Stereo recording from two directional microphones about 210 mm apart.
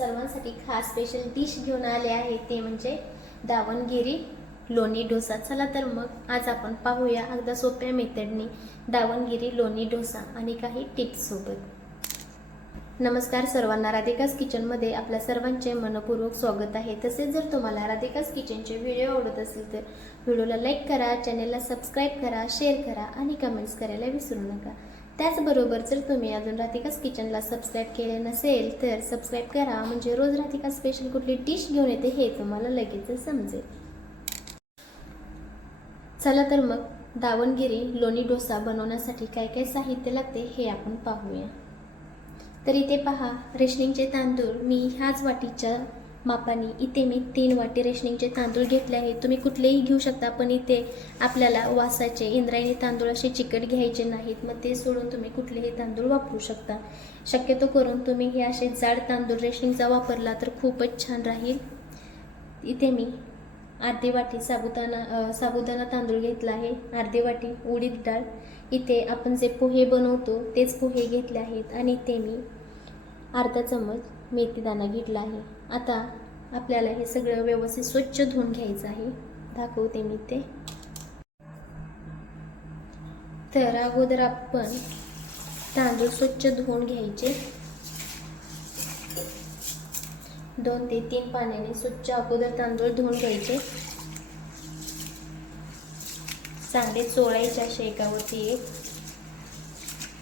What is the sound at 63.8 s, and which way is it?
A woman's voice, 30° left (ahead or behind).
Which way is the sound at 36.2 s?
20° left (ahead or behind).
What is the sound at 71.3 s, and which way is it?
A woman's voice, 40° left (ahead or behind).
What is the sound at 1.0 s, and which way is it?
A woman's voice, 15° left (ahead or behind).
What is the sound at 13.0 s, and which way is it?
A woman's voice, 10° left (ahead or behind).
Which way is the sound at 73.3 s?
20° left (ahead or behind).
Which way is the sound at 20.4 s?
15° left (ahead or behind).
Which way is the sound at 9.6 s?
10° left (ahead or behind).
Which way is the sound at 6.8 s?
10° left (ahead or behind).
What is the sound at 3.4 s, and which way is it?
A woman's voice, 15° left (ahead or behind).